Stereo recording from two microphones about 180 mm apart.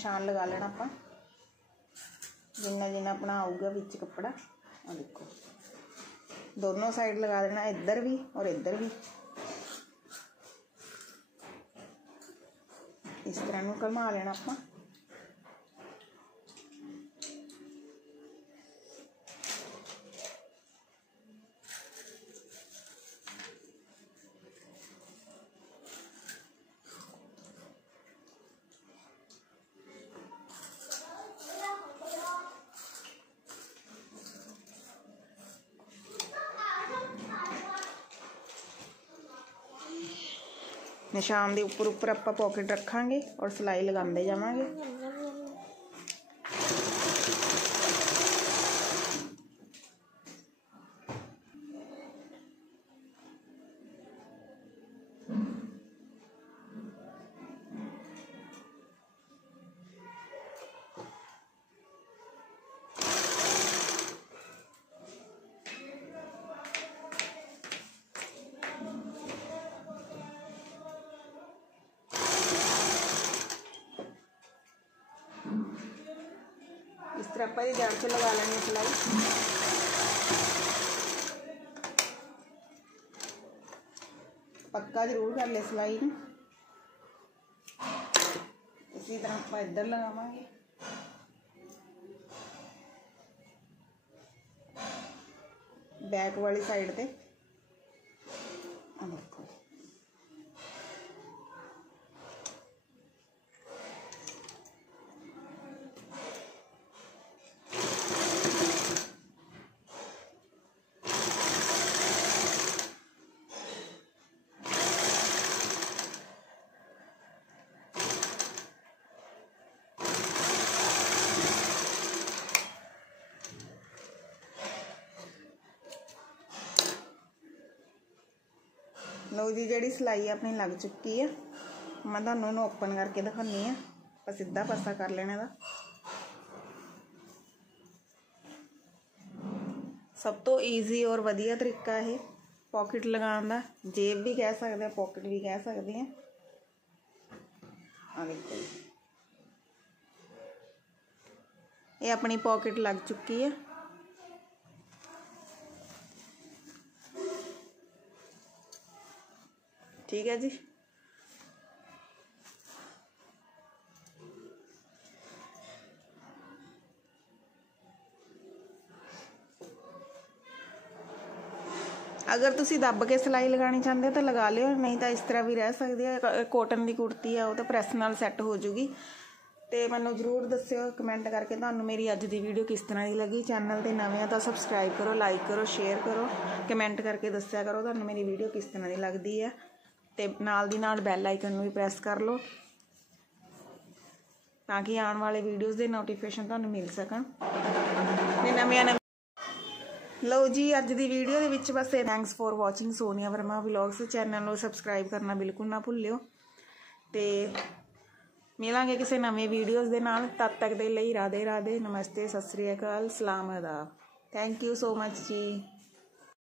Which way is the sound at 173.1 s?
Centre (ahead or behind).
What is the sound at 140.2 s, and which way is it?
Speech, 5° left (ahead or behind).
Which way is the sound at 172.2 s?
5° left (ahead or behind).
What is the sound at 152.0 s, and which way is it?
Speech, 5° left (ahead or behind).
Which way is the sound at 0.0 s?
20° left (ahead or behind).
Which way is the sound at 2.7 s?
20° left (ahead or behind).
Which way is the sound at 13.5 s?
20° left (ahead or behind).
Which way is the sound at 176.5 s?
Centre (ahead or behind).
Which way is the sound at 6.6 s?
20° left (ahead or behind).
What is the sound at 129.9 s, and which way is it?
Speech, 15° left (ahead or behind).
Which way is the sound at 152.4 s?
5° right (ahead or behind).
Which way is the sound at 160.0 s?
10° right (ahead or behind).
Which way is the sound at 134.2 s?
Centre (ahead or behind).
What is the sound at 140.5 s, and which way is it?
Speech, 5° right (ahead or behind).